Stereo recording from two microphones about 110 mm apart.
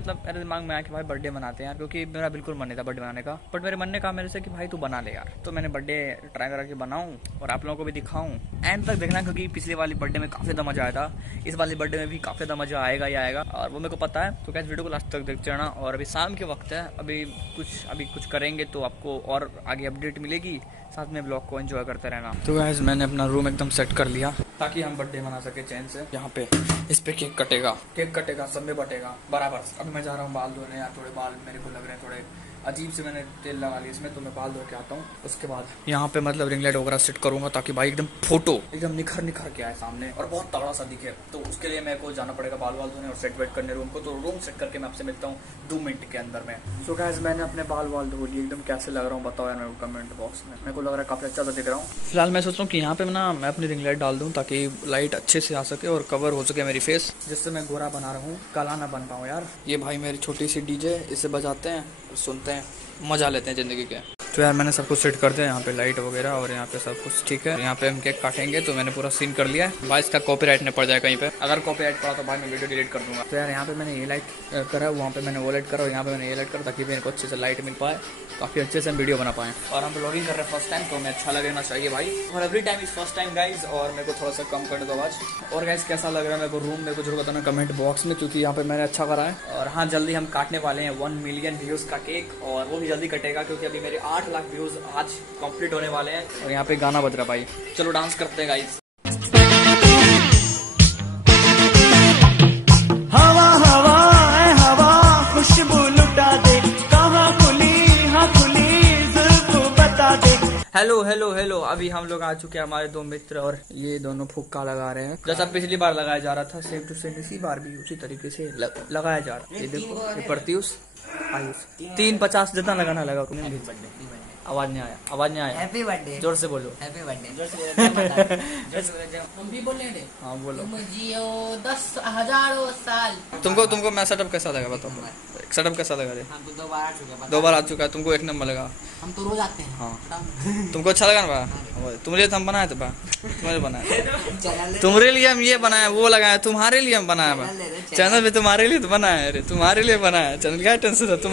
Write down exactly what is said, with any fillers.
मतलब मेरे दिमाग में आया कि भाई बर्थडे मनाते हैं यार, क्योंकि मेरा बिल्कुल मन नहीं था बर्थडे बनाने का। बट मेरे मन ने कहा मेरे से कि भाई तू बना ले यार। तो मैंने बर्थडे ट्राई करा के बनाऊं और आप लोगों को भी दिखाऊं। एंड तक देखना, क्योंकि पिछले वाली बर्थडे में काफी ज्यादा मजा आया था, इस वाली बर्थडे में भी काफी ज्यादा मजा आएगा ही आएगा, और वो मेरे को पता है। तो कैसे वीडियो को लास्ट तक देखते रहना। और अभी शाम के वक्त है, अभी कुछ अभी कुछ करेंगे तो आपको और आगे अपडेट मिलेगी, साथ में ब्लॉग को एंजॉय करते रहना। तो गाइस मैंने अपना रूम एकदम सेट कर लिया ताकि हम बर्थडे मना सके चैन से। यहाँ पे इस पे केक कटेगा, केक कटेगा, सब में बटेगा बराबर। अभी मैं जा रहा हूँ बाल धोने यार, थोड़े बाल मेरे को लग रहे हैं थोड़े अजीब से, मैंने तेल लगा लिया इसमें, तो मैं बाल धो के आता हूँ। उसके बाद यहाँ पे मतलब रिंग लाइट वगैरह सेट करूंगा ताकि भाई एकदम फोटो एकदम निखर निखर के आए सामने और बहुत तगड़ा सा दिखे। तो उसके लिए मेरे को जाना पड़ेगा बाल वाल धोने और सेट वेट करने रूम को। तो रूम सेट करके मैं आपसे मिलता हूँ दो मिनट के अंदर में। सो गाइस मैंने अपने बाल वाल धो लिए, एकदम कैसे लग रहा हूँ बताओ यार कमेंट बॉक्स में। मेरे को लग रहा है काफी अच्छा दिख रहा हूँ। फिलहाल मैं सोच रहा हूँ कि यहाँ पे ना मैं अपनी रिंग लाइट डाल दूँ ताकि लाइट अच्छे से आ सके और कवर हो सके मेरी फेस, जिससे मैं गोरा बना रहा हूँ, काला ना बन पाऊँ यार। ये भाई मेरी छोटी सी डीजे, इसे बजाते हैं, सुनते हैं, मजा लेते हैं जिंदगी के। तो यार मैंने सब कुछ सेट कर दिया, यहाँ पे लाइट वगैरह और यहाँ पे सब कुछ ठीक है। यहाँ पे हम केक काटेंगे तो मैंने पूरा सीन कर लिया है। भाई इसका कॉपीराइट नहीं पड़ जाए कहीं पे, अगर कॉपीराइट पड़ा तो भाई मैं वीडियो डिलीट कर दूंगा। तो यार यहाँ पे मैंने ये लाइट करा, वहाँ पे मैंने वो लाइट करा और यहाँ पे मैंने ये लाइट करा ताकि मेरे को अच्छे से लाइट मिल पाए, काफी अच्छे से हम वीडियो बना पाए। और हम ब्लॉगिंग कर रहे हैं फर्स्ट टाइम, तो हमें अच्छा लगना चाहिए भाई, और every time is first time guys. और मेरे को थोड़ा सा कम कर दो आवाज। और गाइज कैसा लग रहा है मेरे को रूम, मेरे को जरूर बताना कमेंट बॉक्स में, क्योंकि यहाँ पे मैंने अच्छा करा है। और हाँ जल्दी हम काटने वाले हैं वन मिलियन व्यूज का केक, और वो भी जल्दी कटेगा क्योंकि अभी मेरे आठ लाख व्यूज आज कंप्लीट होने वाले हैं। और यहाँ पे गाना बज रहा भाई, चलो डांस करते हैं गाइस। हवा हवा हवा खुशबू लुटा दे, कहाँ खुली हाँ खुली जुल्फ़ बता दे। हेलो हेलो हेलो अभी हम लोग आ चुके हैं, हमारे दो मित्र, और ये दोनों फुक्का लगा रहे हैं जैसा पिछली बार लगाया जा रहा था, सेम टू सेम इसी बार भी उसी तरीके से लग, लगाया जा रहा है। ये देखो ये प्रत्युष आयुष तीन पचास जितना लगाना लगा। आवाज नहीं आया, आवाज नहीं आया। हैप्पी बर्थडे जोर से बोलो, हैप्पी बर्थडे जोर से हम भी बोलेंगे। हाँ बोलो। तुम जियो दस हजारों साल। तुमको तुमको मैं सेटअप कैसा लगा बताओ, सेटअप कैसा लगा? हम तो दो बार आ चुके हैं, दो बार आ चुका है, तुमको एक नंबर लगा। हम तो रोज आते हैं। हाँ तुमको अच्छा लगा ना? तुम्हारे लिए हम बनाए थे बा, तुम्हारे बनाए तुम्हारे लिए हम ये बनाए वो लगाए, तुम्हारे लिए हम बनाया, चैनल भी तुम्हारे लिए तो बनाया है, तुम्हारे लिए बनाया चैनल, क्या टेंशन है तुम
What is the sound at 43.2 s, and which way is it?
Speech, 20° right (ahead or behind).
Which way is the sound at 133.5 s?
5° left (ahead or behind).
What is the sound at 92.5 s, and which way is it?
A man's voice, 20° right (ahead or behind).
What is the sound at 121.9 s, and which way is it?
Speech, 20° right (ahead or behind).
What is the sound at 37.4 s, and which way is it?
Speech, 10° right (ahead or behind).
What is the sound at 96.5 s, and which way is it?
Speech, 25° left (ahead or behind).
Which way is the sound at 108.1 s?
20° right (ahead or behind).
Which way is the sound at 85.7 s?
20° right (ahead or behind).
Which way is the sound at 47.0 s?
20° right (ahead or behind).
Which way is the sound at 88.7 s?
20° left (ahead or behind).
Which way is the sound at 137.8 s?
5° right (ahead or behind).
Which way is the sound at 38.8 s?
25° right (ahead or behind).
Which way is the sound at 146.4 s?
15° left (ahead or behind).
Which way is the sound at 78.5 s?
25° right (ahead or behind).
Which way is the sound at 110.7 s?
Centre (ahead or behind).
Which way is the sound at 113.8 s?
40° right (ahead or behind).